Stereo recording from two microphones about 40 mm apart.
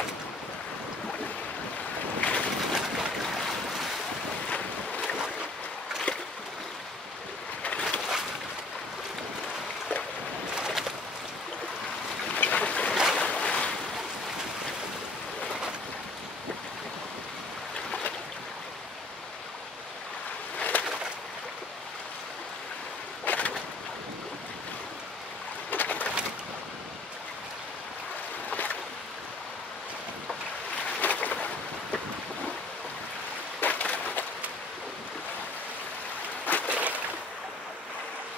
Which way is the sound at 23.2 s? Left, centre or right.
Left.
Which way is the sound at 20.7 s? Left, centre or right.
Left.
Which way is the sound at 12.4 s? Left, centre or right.
Left.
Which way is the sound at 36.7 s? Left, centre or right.
Right.